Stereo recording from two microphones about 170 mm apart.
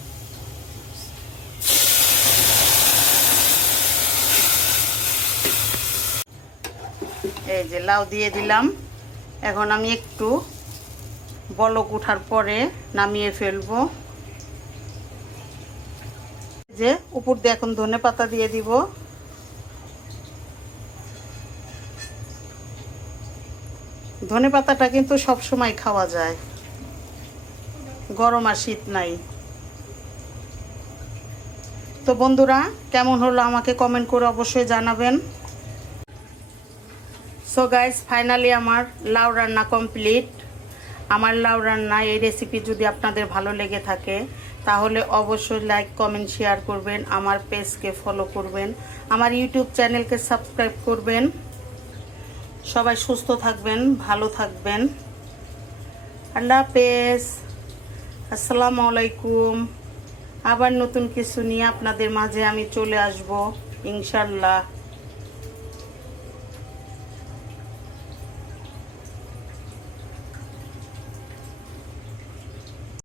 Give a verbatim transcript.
এই যে লাউ দিয়ে দিলাম। এখন আমি একটু বলক ওঠার পরে নামিয়ে ফেলবো। যে উপর দিয়ে এখন ধনে পাতা দিয়ে দিব। ধনে পাতাটা কিন্তু সব সময় খাওয়া যায়, গরম আর শীত নাই। তো বন্ধুরা, কেমন হলো আমাকে কমেন্ট করে অবশ্যই জানাবেন। সো গাইস, ফাইনালি আমার লাউ রান্না কমপ্লিট। আমার লাউ রান্না এই রেসিপি যদি আপনাদের ভালো লেগে থাকে তাহলে অবশ্যই লাইক কমেন্ট শেয়ার করবেন, আমার পেজকে ফলো করবেন, আমার ইউটিউব চ্যানেলকে সাবস্ক্রাইব করবেন। সবাই সুস্থ থাকবেন, ভালো থাকবেন। আল্লাহ হাফেজ, আসসালামু আলাইকুম। আবার নতুন কিছু নিয়ে আপনাদের মাঝে আমি চলে আসব ইনশাল্লাহ।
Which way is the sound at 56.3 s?
10° right (ahead or behind).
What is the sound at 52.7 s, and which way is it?
A woman's voice, 10° right (ahead or behind).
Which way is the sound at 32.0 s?
Centre (ahead or behind).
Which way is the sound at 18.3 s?
30° right (ahead or behind).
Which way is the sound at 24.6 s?
5° left (ahead or behind).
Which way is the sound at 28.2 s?
5° left (ahead or behind).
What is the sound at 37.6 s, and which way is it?
A woman's voice, 10° right (ahead or behind).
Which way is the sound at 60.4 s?
15° right (ahead or behind).